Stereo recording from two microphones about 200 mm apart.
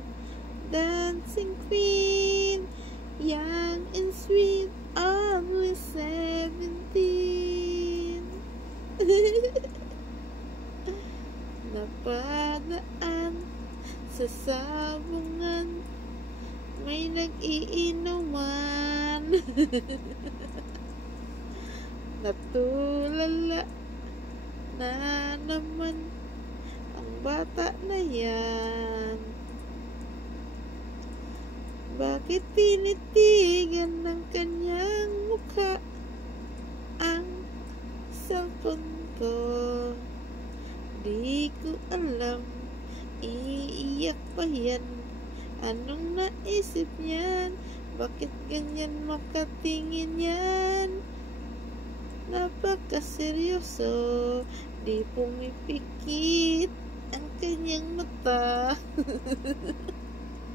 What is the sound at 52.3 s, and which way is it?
Speech, 30° right (ahead or behind).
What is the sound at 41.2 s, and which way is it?
Speech, 30° right (ahead or behind).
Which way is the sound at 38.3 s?
30° right (ahead or behind).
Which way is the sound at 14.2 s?
30° right (ahead or behind).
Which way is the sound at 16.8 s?
30° right (ahead or behind).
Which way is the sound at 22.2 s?
30° right (ahead or behind).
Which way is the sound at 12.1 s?
30° right (ahead or behind).